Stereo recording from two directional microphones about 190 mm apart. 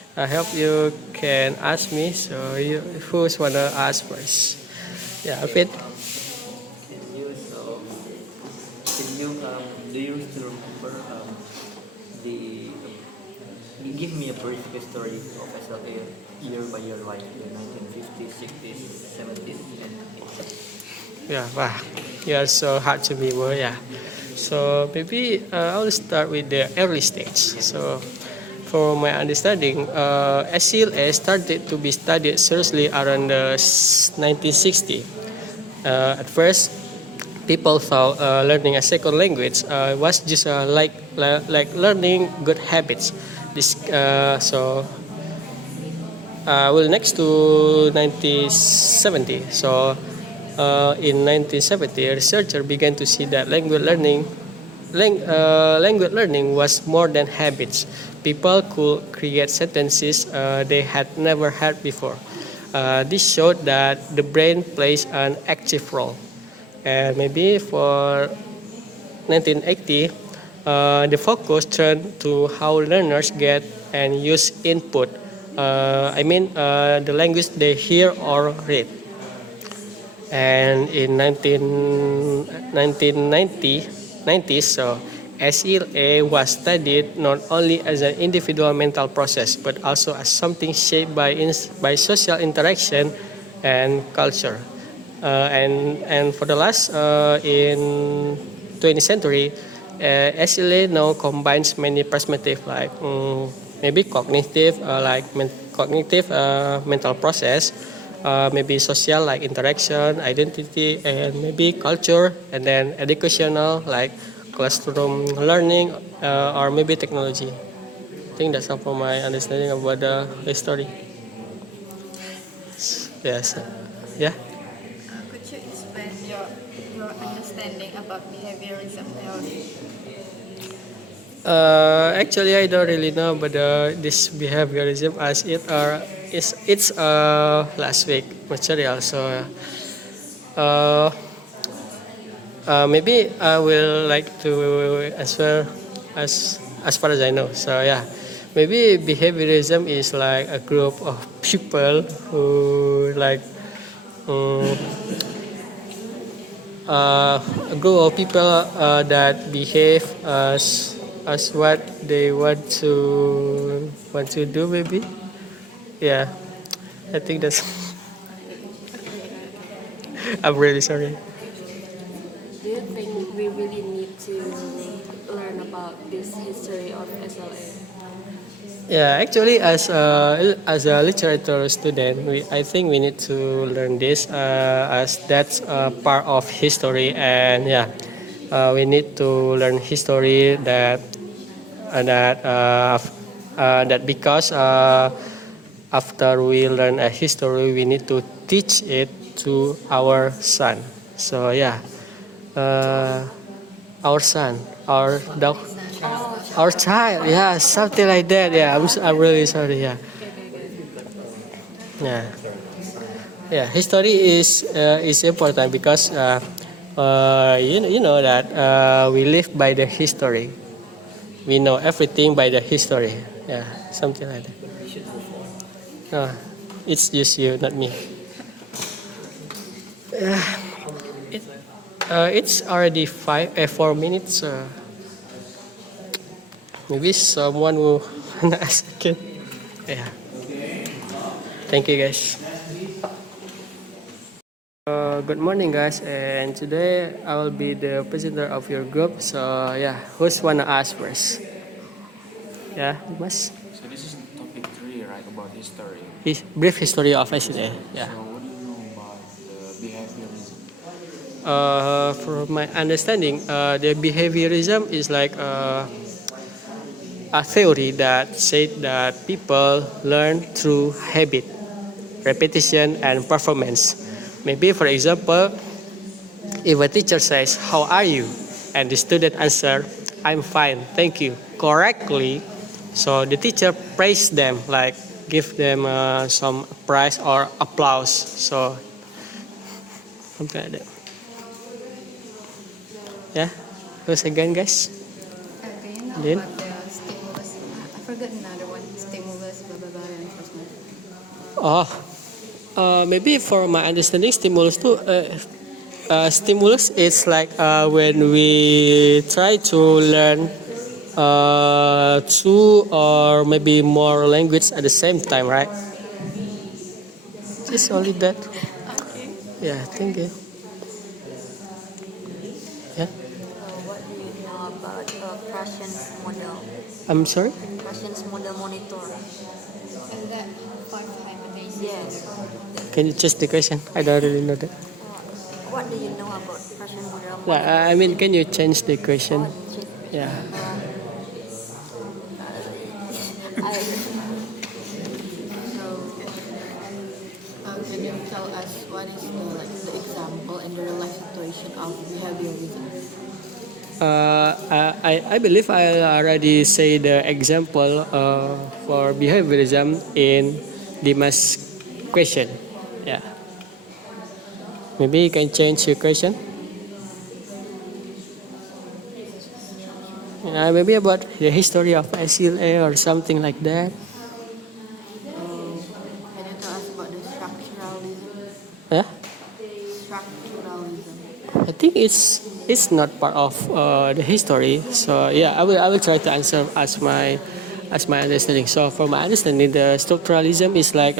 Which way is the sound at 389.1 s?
30° right (ahead or behind).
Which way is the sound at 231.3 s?
10° right (ahead or behind).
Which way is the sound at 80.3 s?
15° right (ahead or behind).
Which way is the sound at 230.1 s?
15° right (ahead or behind).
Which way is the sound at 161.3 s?
20° right (ahead or behind).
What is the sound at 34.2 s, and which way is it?
A woman's voice, 30° right (ahead or behind).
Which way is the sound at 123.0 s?
15° right (ahead or behind).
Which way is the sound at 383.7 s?
45° right (ahead or behind).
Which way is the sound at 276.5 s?
20° right (ahead or behind).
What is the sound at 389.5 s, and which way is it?
Speech, 45° right (ahead or behind).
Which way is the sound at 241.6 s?
20° right (ahead or behind).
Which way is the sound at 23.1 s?
10° right (ahead or behind).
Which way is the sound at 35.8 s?
15° right (ahead or behind).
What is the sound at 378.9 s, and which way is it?
Speech, 25° right (ahead or behind).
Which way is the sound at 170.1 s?
10° right (ahead or behind).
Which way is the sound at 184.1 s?
10° right (ahead or behind).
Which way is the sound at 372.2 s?
20° right (ahead or behind).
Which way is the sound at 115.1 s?
20° right (ahead or behind).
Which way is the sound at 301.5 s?
30° right (ahead or behind).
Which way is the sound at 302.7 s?
50° right (ahead or behind).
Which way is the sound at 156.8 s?
25° right (ahead or behind).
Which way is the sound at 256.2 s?
10° right (ahead or behind).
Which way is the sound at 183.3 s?
15° right (ahead or behind).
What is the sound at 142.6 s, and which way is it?
A man's voice, 15° right (ahead or behind).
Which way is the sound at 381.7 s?
35° right (ahead or behind).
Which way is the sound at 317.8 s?
25° right (ahead or behind).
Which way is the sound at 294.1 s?
15° right (ahead or behind).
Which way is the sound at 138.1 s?
15° right (ahead or behind).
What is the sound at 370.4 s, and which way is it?
Speech, 20° right (ahead or behind).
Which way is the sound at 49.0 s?
20° right (ahead or behind).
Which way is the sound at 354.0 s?
60° right (ahead or behind).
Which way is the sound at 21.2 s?
15° right (ahead or behind).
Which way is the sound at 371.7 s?
40° right (ahead or behind).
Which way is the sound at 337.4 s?
50° right (ahead or behind).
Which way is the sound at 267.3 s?
15° right (ahead or behind).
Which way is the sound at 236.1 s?
25° right (ahead or behind).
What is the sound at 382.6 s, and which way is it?
Speech, 15° right (ahead or behind).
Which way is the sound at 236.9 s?
20° right (ahead or behind).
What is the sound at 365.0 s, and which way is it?
Speech, 30° right (ahead or behind).